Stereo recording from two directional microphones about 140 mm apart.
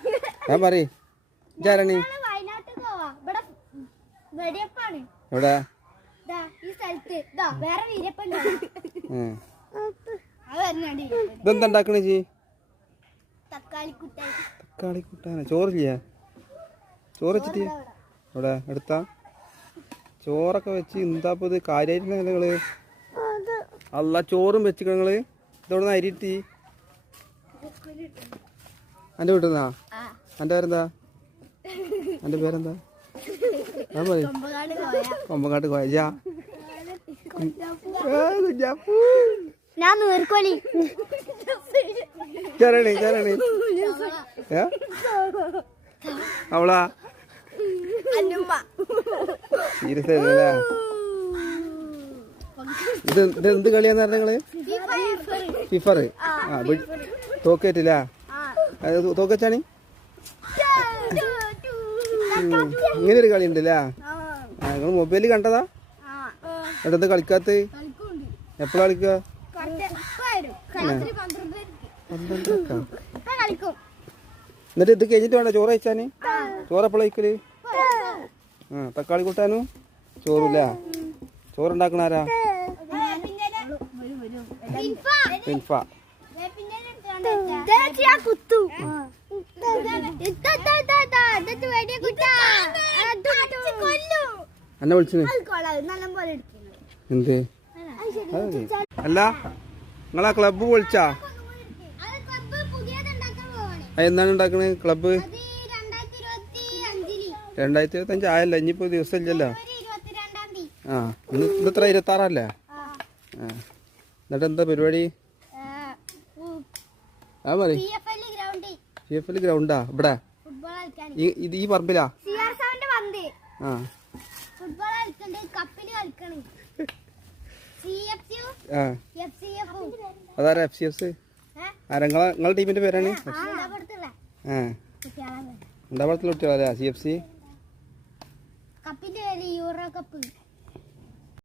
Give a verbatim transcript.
ഞാൻ പറയ് ഇതാരാണ്? എവിടെ? ഇതെന്താ ഉണ്ടാക്കണേ ചീ? തക്കാളി കൂട്ടാന. ചോറില്ല? ചോറ് വെച്ചിട്ട് എവിടെ എടുത്താ? ചോറൊക്കെ വെച്ച് എന്താപ്പോ ഇത് കാര്യമായിട്ട് നിങ്ങള്? അല്ല ചോറും വെച്ചിക്കണ നിങ്ങള്? ഇതോടെ നിന്ന് അരിട്ടി എന്റെ വീട്ടിന്നാ? എന്റെ പേരെന്താ? എന്റെ പേരെന്താ? ഞാൻ പറയും കൊമ്പങ്കാട്ട് കോയ. ചരണി ചരണി അവളാ സീരിയസ് ആയിരുന്നല്ലേ? ഇത് ഇത് എന്ത് കളിയാന്ന് പറഞ്ഞ നിങ്ങള്? ഫിഫർ. ആ തോക്കേറ്റില്ല? തോക്കച്ചാണി ഇങ്ങനെ ഒരു കളി ഉണ്ടല്ലേ? ആ നിങ്ങൾ മൊബൈലിൽ കണ്ടതാ? എവിടെ കളിക്കാത്ത? എപ്പോഴാ കളിക്കുക? എന്നിട്ട് ഇത് കഴിഞ്ഞിട്ട് വേണ്ട ചോറ് കഴിച്ചാന്? ചോറ് എപ്പോഴാ കഴിക്കല്? ആ തക്കാളി കൂട്ടാനും ചോറില്ല? ചോറുണ്ടാക്കണാരാ? ഇൻഫ. എന്നെ വിളിച്ചു എന്ത്? അല്ല നിങ്ങളാ ക്ലബ്ബ് വിളിച്ചാ? എന്താണ് ഉണ്ടാക്കണേ ക്ലബ്ബ്? രണ്ടായിരത്തി ഇരുപത്തി അഞ്ച് ആയല്ല, ഇനിയിപ്പോ ദിവസം ഇല്ലല്ലോ. ആ ഇന്നത്ര ഇരുപത്തി ആറല്ലേ? ആ എന്നിട്ട് എന്താ പരിപാടി? ആ മതി പി എഫ് എൽ ഗ്രൗണ്ടാ ഇവിടെ ഇത് ഈ പറമ്പിലാ? ആ അതാരാ എഫ് സി എഫ്? ആരാ നിങ്ങളെ നിങ്ങളുടെ ടീമിന്റെ പേരാണ്? ആ ഉണ്ടാപടത്തിലെ കുട്ടികളല്ലേ സി എഫ് സി?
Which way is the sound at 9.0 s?
25° left (ahead or behind).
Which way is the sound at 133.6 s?
15° left (ahead or behind).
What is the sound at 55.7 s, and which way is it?
Speech, 30° left (ahead or behind).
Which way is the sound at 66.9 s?
25° left (ahead or behind).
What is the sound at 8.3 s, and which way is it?
Speech, 15° right (ahead or behind).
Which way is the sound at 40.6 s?
25° left (ahead or behind).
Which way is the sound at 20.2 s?
20° left (ahead or behind).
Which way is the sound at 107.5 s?
25° left (ahead or behind).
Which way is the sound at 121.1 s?
30° left (ahead or behind).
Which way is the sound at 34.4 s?
15° left (ahead or behind).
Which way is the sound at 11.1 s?
25° left (ahead or behind).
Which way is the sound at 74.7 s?
30° left (ahead or behind).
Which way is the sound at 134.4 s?
25° left (ahead or behind).